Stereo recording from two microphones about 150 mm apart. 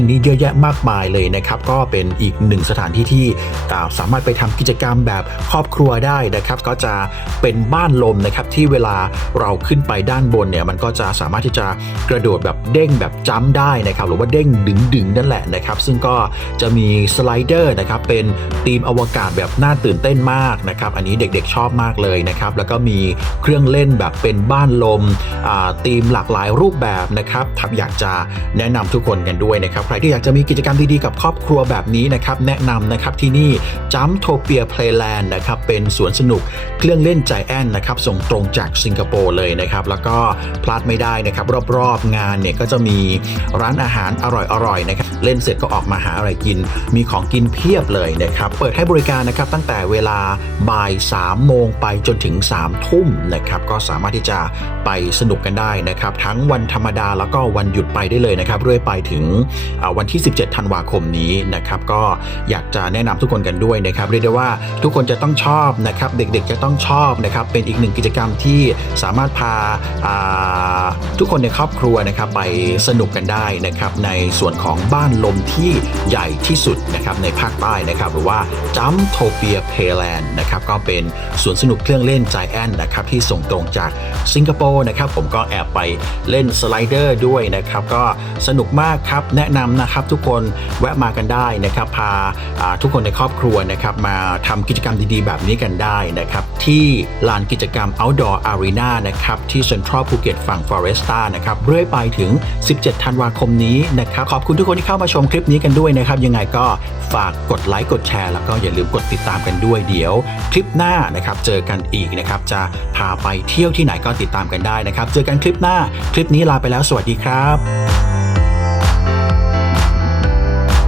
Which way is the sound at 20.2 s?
10° left (ahead or behind).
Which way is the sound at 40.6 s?
15° left (ahead or behind).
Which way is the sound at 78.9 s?
Centre (ahead or behind).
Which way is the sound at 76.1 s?
15° left (ahead or behind).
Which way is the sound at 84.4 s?
5° left (ahead or behind).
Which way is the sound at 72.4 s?
15° left (ahead or behind).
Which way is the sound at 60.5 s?
15° left (ahead or behind).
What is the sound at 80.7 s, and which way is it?
Speech, 15° left (ahead or behind).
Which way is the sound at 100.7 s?
10° left (ahead or behind).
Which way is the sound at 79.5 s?
15° left (ahead or behind).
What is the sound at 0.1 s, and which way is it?
Speech, 15° left (ahead or behind).